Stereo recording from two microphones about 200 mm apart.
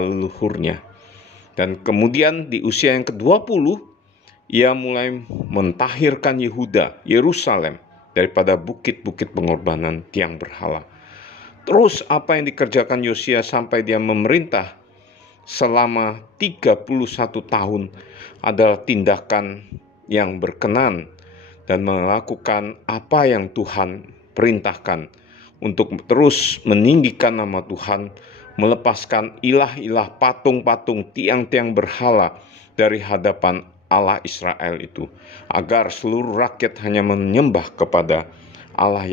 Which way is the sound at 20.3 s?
50° left (ahead or behind).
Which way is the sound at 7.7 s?
45° left (ahead or behind).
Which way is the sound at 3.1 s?
30° left (ahead or behind).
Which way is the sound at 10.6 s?
45° left (ahead or behind).